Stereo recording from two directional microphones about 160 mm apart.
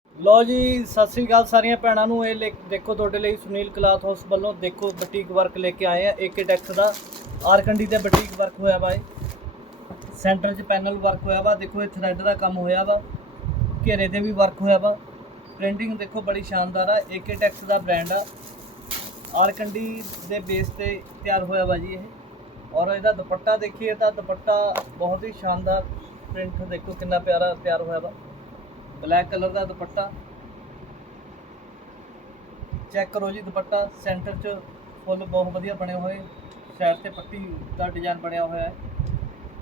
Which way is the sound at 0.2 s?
55° right (ahead or behind).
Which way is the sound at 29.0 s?
65° right (ahead or behind).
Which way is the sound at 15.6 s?
65° right (ahead or behind).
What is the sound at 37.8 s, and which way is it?
Speech, 45° right (ahead or behind).